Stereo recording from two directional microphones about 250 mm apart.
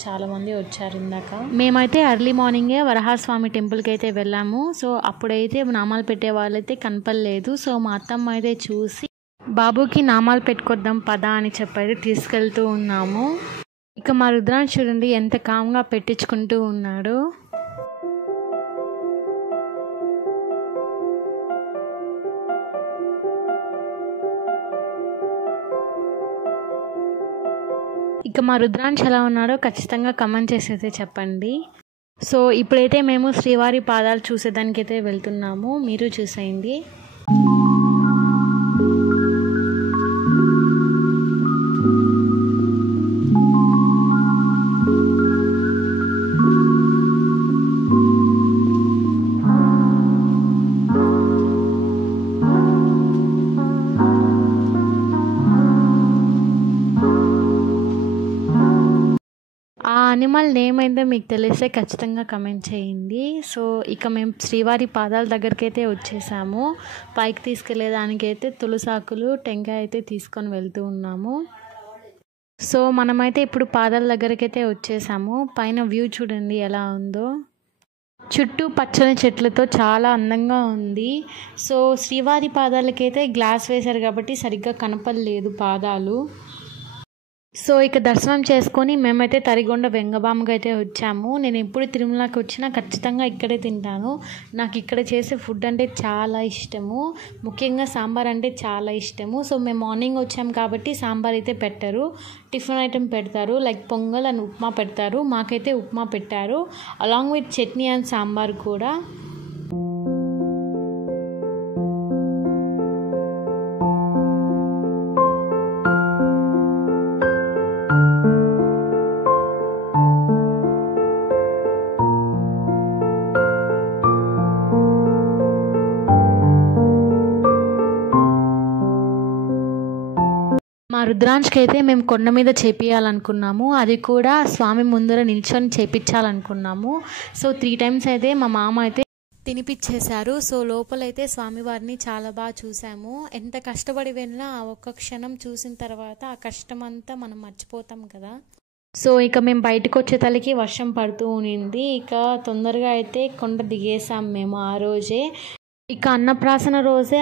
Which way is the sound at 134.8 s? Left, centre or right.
Right.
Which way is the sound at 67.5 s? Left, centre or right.
Right.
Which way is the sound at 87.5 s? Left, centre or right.
Right.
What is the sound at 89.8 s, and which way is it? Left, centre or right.
A woman's voice, right.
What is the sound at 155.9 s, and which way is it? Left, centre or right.
A woman's voice, right.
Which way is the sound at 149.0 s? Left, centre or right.
Right.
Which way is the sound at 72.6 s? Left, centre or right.
Right.